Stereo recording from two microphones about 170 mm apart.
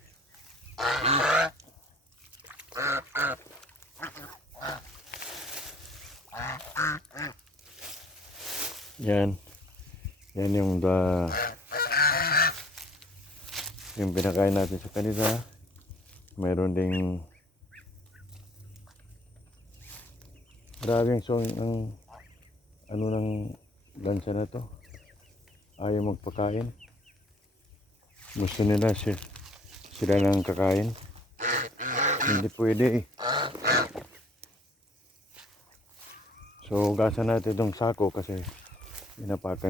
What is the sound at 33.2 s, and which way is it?
Dog, 25° right (ahead or behind).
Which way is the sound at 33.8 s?
5° right (ahead or behind).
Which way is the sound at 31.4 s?
50° right (ahead or behind).